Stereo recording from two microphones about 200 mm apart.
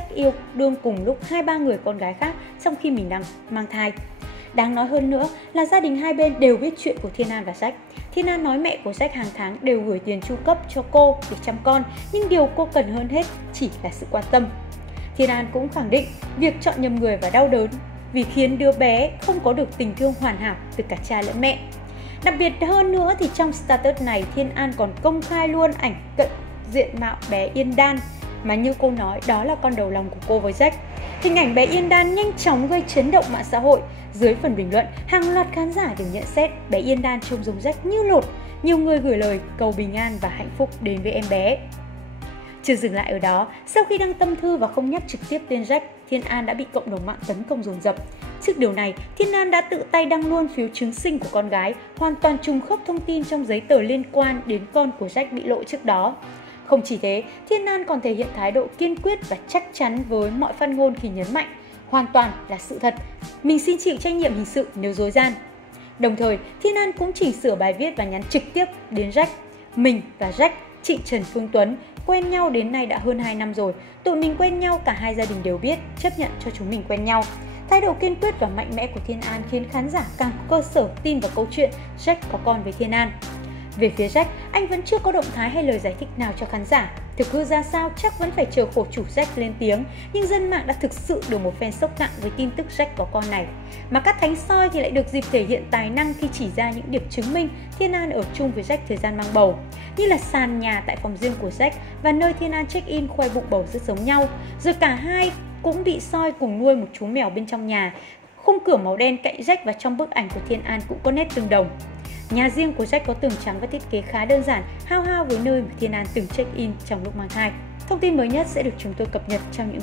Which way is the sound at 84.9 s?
25° left (ahead or behind).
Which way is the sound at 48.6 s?
30° left (ahead or behind).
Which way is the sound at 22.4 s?
25° left (ahead or behind).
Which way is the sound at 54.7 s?
25° left (ahead or behind).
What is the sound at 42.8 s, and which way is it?
A woman's voice, 35° left (ahead or behind).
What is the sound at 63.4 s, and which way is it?
A woman's voice, 30° left (ahead or behind).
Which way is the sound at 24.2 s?
30° left (ahead or behind).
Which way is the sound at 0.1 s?
25° left (ahead or behind).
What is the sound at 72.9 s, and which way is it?
A woman's voice, 30° left (ahead or behind).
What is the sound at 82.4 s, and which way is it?
A woman's voice, 30° left (ahead or behind).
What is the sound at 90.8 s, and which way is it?
A woman's voice, 30° left (ahead or behind).